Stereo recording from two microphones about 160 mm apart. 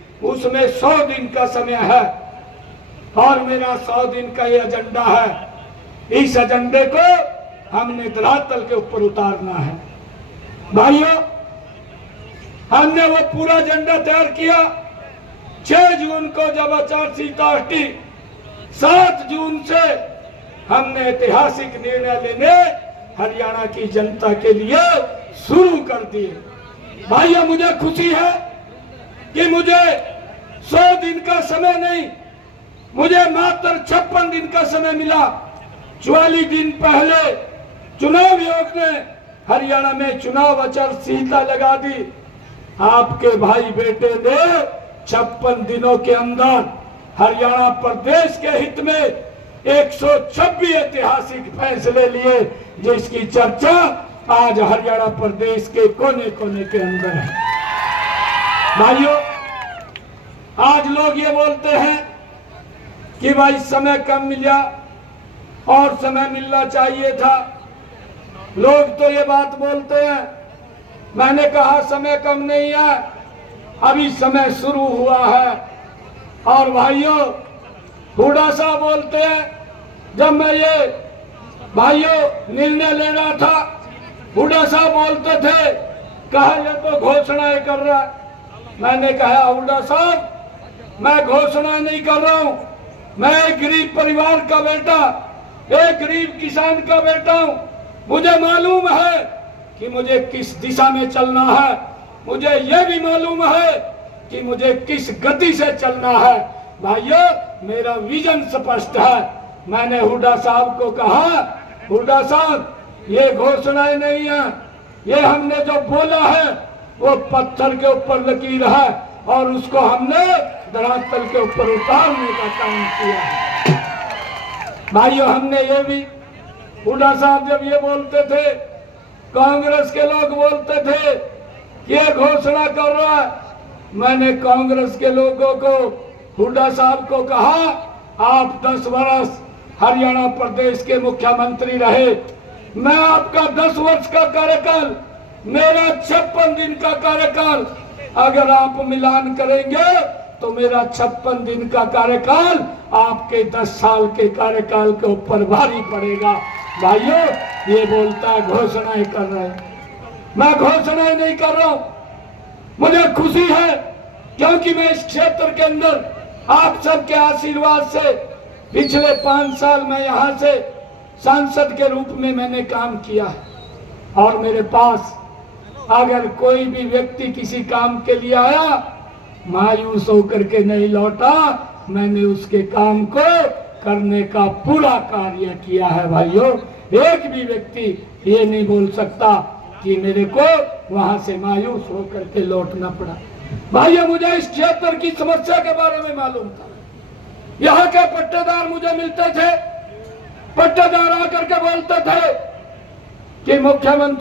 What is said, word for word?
उसमें सौ दिन का समय है और मेरा सौ दिन का ये एजेंडा है। इस एजेंडे को हमने धरातल के ऊपर उतारना है। भाइयों, हमने वो पूरा एजेंडा तैयार किया। छह जून को जब आचार संहिता हटी, सात जून से हमने ऐतिहासिक निर्णय लेने हरियाणा की जनता के लिए शुरू कर दिए। भाइयों, मुझे खुशी है कि मुझे सौ दिन का समय नहीं, मुझे मात्र छप्पन दिन का समय मिला। चौवालीस दिन पहले चुनाव आयोग ने हरियाणा में चुनाव आचार संहिता लगा दी। आपके भाई बेटे ने छप्पन दिनों के अंदर हरियाणा प्रदेश के हित में एक सौ छब्बीस ऐतिहासिक फैसले लिए, जिसकी चर्चा आज हरियाणा प्रदेश के कोने कोने के अंदर है। भाइयों, आज लोग ये बोलते हैं कि भाई समय कम मिला और समय मिलना चाहिए था। लोग तो ये बात बोलते हैं। मैंने कहा समय कम नहीं है, अभी समय शुरू हुआ है। और भाइयों, हुड्डा साहब बोलते हैं, जब मैं ये भाइयों निर्णय ले रहा था, हुड्डा साहब बोलते थे, कहा ये तो घोषणाएं कर रहा है। मैंने कहा हुड्डा साहब, मैं घोषणा नहीं कर रहा हूं, मैं एक गरीब परिवार का बेटा, एक गरीब किसान का बेटा हूं। मुझे मालूम है कि मुझे किस दिशा में चलना है, मुझे यह भी मालूम है कि मुझे किस गति से चलना है। भाइयों, मेरा विजन स्पष्ट है। मैंने हुड्डा साहब को कहा, हुड्डा साहब, ये घोषणाएं नहीं है, ये हमने जो बोला है वो पत्थर के ऊपर लकीर है और उसको हमने धरातल के ऊपर उतारने का काम किया है। भाइयों, हमने ये भी, हुड्डा साहब जब ये बोलते थे, कांग्रेस के लोग बोलते थे कि ये घोषणा कर रहा है। मैंने कांग्रेस के लोगों को, हुड्डा साहब को कहा, आप दस वर्ष हरियाणा प्रदेश के मुख्यमंत्री रहे, मैं आपका दस वर्ष का कार्यकाल, मेरा छप्पन दिन का कार्यकाल, अगर आप मिलान करेंगे तो मेरा छप्पन दिन का कार्यकाल आपके दस साल के कार्यकाल के ऊपर भारी पड़ेगा। भाइयों, ये बोलता है घोषणाएं कर रहे हैं, मैं घोषणाएं नहीं कर रहा हूं। मुझे खुशी है क्योंकि मैं इस क्षेत्र के अंदर आप सबके आशीर्वाद से पिछले पांच साल में यहां से सांसद के रूप में मैंने काम किया है और मेरे पास अगर कोई भी व्यक्ति किसी काम के लिए आया, मायूस होकर के नहीं लौटा, मैंने उसके काम को करने का पूरा कार्य किया है। भाइयों, एक भी व्यक्ति ये नहीं बोल सकता कि मेरे को वहां से मायूस होकर के लौटना पड़ा। भाइयों, मुझे इस क्षेत्र की समस्या के बारे में मालूम था। यहाँ के पट्टेदार मुझे मिलते थे, पट्टेदार आकर के बोलते थे कि मुख्यमंत्री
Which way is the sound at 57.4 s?
5° right (ahead or behind).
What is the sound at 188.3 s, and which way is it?
Speech, 30° left (ahead or behind).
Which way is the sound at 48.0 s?
45° left (ahead or behind).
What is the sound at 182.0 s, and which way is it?
Speech, 25° left (ahead or behind).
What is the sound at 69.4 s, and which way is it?
Speech, 25° left (ahead or behind).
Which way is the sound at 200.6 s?
30° left (ahead or behind).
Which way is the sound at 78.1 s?
30° left (ahead or behind).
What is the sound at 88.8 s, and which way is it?
A man's voice, 40° left (ahead or behind).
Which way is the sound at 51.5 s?
45° left (ahead or behind).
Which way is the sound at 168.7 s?
25° left (ahead or behind).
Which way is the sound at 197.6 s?
30° left (ahead or behind).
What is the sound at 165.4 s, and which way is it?
A man's voice, 30° left (ahead or behind).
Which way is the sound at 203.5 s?
30° left (ahead or behind).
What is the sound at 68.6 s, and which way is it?
Speech, 45° left (ahead or behind).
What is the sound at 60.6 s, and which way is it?
A man's voice, 45° left (ahead or behind).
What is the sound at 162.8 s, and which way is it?
A man's voice, 30° left (ahead or behind).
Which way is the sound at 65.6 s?
45° left (ahead or behind).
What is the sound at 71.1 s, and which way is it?
A man's voice, 35° left (ahead or behind).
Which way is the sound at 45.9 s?
45° left (ahead or behind).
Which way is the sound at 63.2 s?
45° left (ahead or behind).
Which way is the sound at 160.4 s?
30° left (ahead or behind).